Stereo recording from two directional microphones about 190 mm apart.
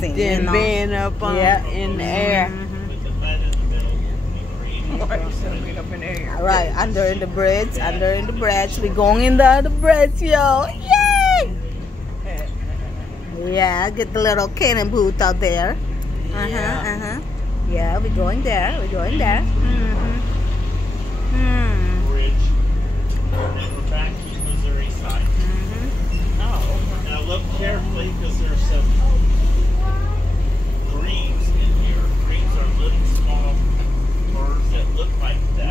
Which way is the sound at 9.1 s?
5° right (ahead or behind).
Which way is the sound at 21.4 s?
10° left (ahead or behind).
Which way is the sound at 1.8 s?
5° left (ahead or behind).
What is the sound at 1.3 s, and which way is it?
Speech, 25° left (ahead or behind).